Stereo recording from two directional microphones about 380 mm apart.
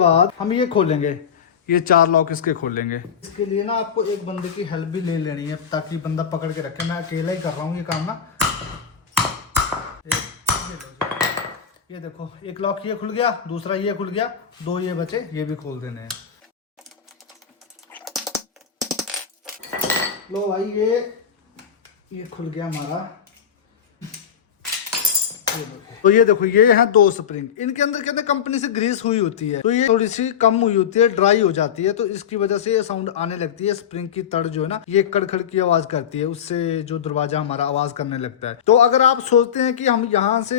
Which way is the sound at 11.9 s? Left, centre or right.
Centre.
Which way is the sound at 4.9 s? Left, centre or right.
Centre.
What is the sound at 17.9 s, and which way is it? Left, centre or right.
Typing, centre.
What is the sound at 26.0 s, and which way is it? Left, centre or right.
A man's voice, left.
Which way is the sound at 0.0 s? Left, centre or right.
Centre.